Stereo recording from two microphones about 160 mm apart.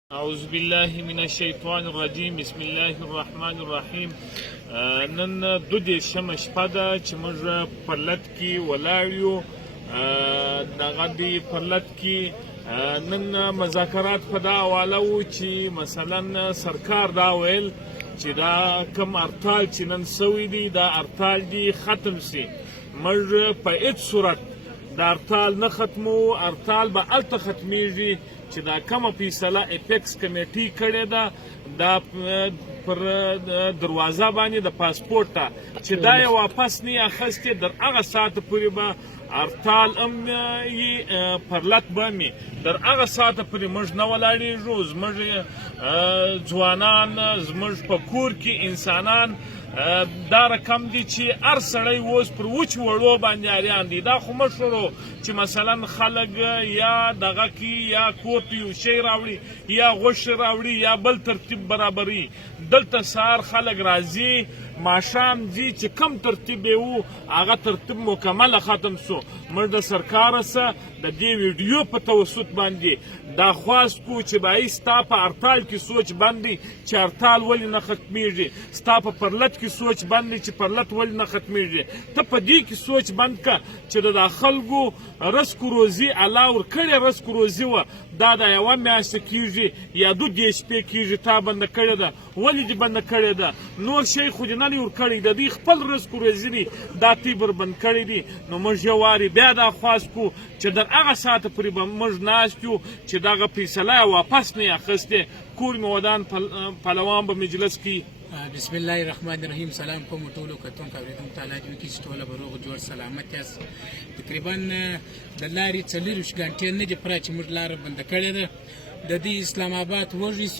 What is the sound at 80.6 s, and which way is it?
A man's voice, 20° left (ahead or behind).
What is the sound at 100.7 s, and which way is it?
A man's voice, 15° left (ahead or behind).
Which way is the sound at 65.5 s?
20° left (ahead or behind).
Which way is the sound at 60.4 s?
15° left (ahead or behind).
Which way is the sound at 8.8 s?
20° left (ahead or behind).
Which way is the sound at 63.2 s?
15° left (ahead or behind).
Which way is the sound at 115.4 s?
30° left (ahead or behind).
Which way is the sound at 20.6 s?
20° left (ahead or behind).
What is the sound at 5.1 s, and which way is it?
Speech, 15° left (ahead or behind).